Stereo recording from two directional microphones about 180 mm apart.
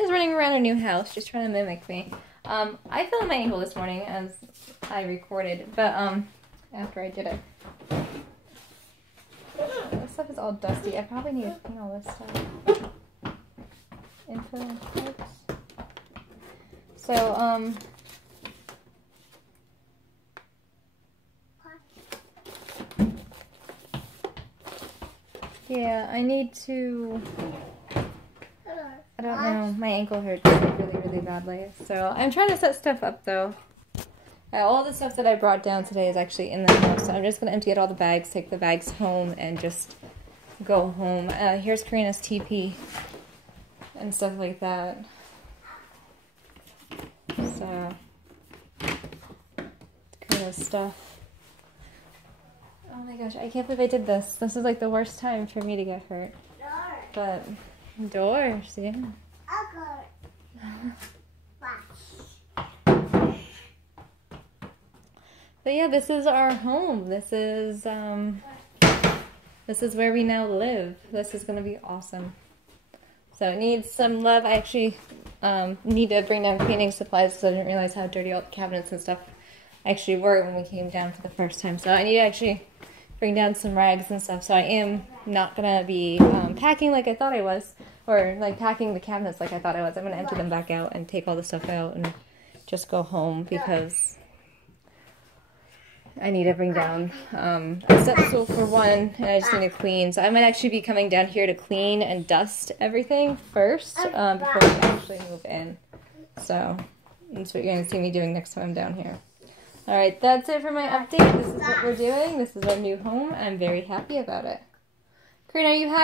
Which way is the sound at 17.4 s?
20° right (ahead or behind).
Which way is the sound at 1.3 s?
25° right (ahead or behind).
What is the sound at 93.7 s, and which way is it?
Speech, 60° right (ahead or behind).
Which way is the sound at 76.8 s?
40° right (ahead or behind).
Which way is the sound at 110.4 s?
Centre (ahead or behind).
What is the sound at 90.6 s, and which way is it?
A woman's voice, 55° right (ahead or behind).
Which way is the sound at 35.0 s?
40° right (ahead or behind).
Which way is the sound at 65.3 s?
45° right (ahead or behind).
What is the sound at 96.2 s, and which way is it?
Speech, 65° right (ahead or behind).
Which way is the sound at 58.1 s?
40° right (ahead or behind).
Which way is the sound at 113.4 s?
45° right (ahead or behind).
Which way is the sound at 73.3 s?
50° right (ahead or behind).